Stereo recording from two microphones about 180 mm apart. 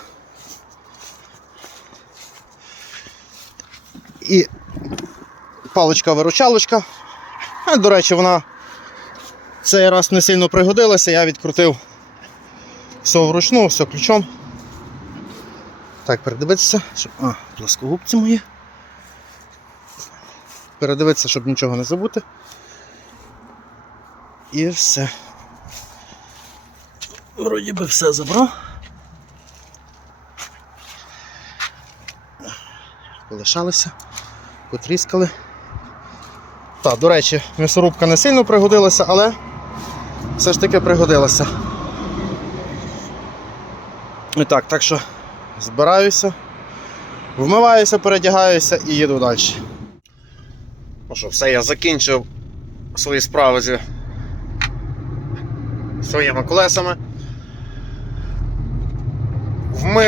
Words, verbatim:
І паличка-виручалочка. До речі, вона цей раз не сильно пригодилася, я відкрутив все вручну, все ключом. Так, передивитися, щоб... А, плоскогубці мої. Передивитися, щоб нічого не забути. І все. Вроді би все забрав. Полишалися, потріскали. Так, до речі, м'ясорубка не сильно пригодилася, але все ж таки пригодилася. І так, так що збираюся, вмиваюся, передягаюся і їду далі. Ну що, все, я закінчив свої справи зі своїми колесами. Вмив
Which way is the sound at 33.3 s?
10° left (ahead or behind).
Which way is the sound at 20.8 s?
15° left (ahead or behind).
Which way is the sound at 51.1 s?
15° left (ahead or behind).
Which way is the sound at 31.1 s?
5° left (ahead or behind).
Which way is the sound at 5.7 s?
10° left (ahead or behind).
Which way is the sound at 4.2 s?
15° left (ahead or behind).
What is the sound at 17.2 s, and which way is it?
Speech, 5° left (ahead or behind).